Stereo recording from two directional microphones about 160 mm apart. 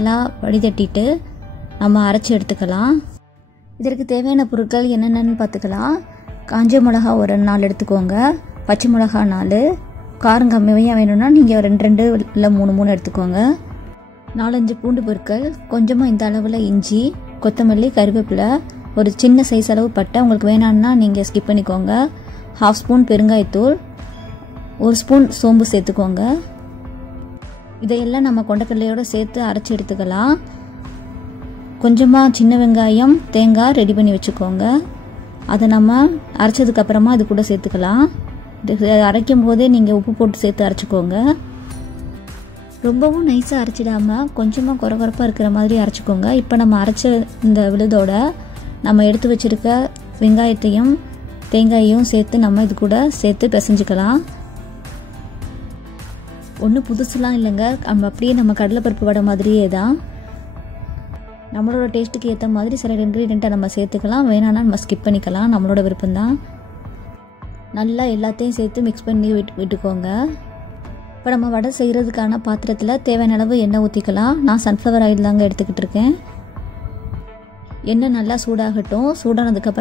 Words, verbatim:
நல்லா வடிகட்டிட்டு நம்ம அரைச்சி எடுத்துக்கலாம். இதற்கு தேவையான பொருட்கள் என்னென்னு பார்த்துக்கலாம். காஞ்ச மிளகா ஒரு நாலு எடுத்துக்கோங்க, பச்சை மிளகா நாலு, காரம் கம்மியாக வேணும்னா நீங்கள் ரெண்டு ரெண்டு இல்லை மூணு மூணு எடுத்துக்கோங்க. நாலஞ்சு பூண்டு பொருட்கள், கொஞ்சமாக இந்த அளவில் இஞ்சி, கொத்தமல்லி, கருவேப்பிலை, ஒரு சின்ன சைஸ் அளவு பட்டை, உங்களுக்கு வேணான்னா நீங்கள் ஸ்கிப் பண்ணிக்கோங்க. ஹாஃப் ஸ்பூன் பெருங்காயத்தூள், ஒரு ஸ்பூன் சோம்பு சேர்த்துக்கோங்க. இதையெல்லாம் நம்ம கொண்டக்கடலையோடு சேர்த்து அரைச்சி எடுத்துக்கலாம். கொஞ்சமாக சின்ன வெங்காயம், தேங்காய் ரெடி பண்ணி வச்சுக்கோங்க. அதை நம்ம அரைச்சதுக்கப்புறமா இது கூட சேர்த்துக்கலாம். இது அரைக்கும் போதே நீங்கள் உப்பு போட்டு சேர்த்து அரைச்சிக்கோங்க. ரொம்பவும் நைஸாக அரைச்சிடாமல் கொஞ்சமாக குறை குறைப்பாக இருக்கிற மாதிரி அரைச்சிக்கோங்க. இப்போ நம்ம அரைச்ச இந்த விழுதோட நம்ம எடுத்து வச்சுருக்க வெங்காயத்தையும் தேங்காயையும் சேர்த்து நம்ம இது கூட சேர்த்து பிசைஞ்சிக்கலாம். ஒன்றும் புதுசுலாம் இல்லைங்க, நம்ம அப்படியே நம்ம கடலைப்பருப்பு வடை மாதிரியே தான். நம்மளோட டேஸ்ட்டுக்கு ஏற்ற மாதிரி சில இன்க்ரீடியண்ட்டை நம்ம சேர்த்துக்கலாம், வேணான்னா நம்ம ஸ்கிப் பண்ணிக்கலாம், நம்மளோட விருப்பம்தான். நல்லா எல்லாத்தையும் சேர்த்து மிக்ஸ் பண்ணி விட்டு விட்டுக்கோங்க. இப்போ நம்ம வடை செய்கிறதுக்கான பாத்திரத்தில் தேவையான அளவு எண்ணெய் ஊற்றிக்கலாம். நான் சன்ஃப்ளவர் ஆயில் தாங்க எடுத்துக்கிட்டு இருக்கேன். எண்ணெய் நல்லா சூடாகட்டும். சூடானதுக்கப்புறம்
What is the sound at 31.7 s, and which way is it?
A woman's voice, 30° left (ahead or behind).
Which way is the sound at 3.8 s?
20° left (ahead or behind).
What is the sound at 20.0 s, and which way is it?
A woman's voice, 25° left (ahead or behind).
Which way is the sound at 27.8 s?
30° left (ahead or behind).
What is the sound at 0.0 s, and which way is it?
A woman's voice, 30° left (ahead or behind).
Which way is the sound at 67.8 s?
35° left (ahead or behind).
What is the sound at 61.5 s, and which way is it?
A woman's voice, 35° left (ahead or behind).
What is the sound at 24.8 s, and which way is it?
A woman's voice, 30° left (ahead or behind).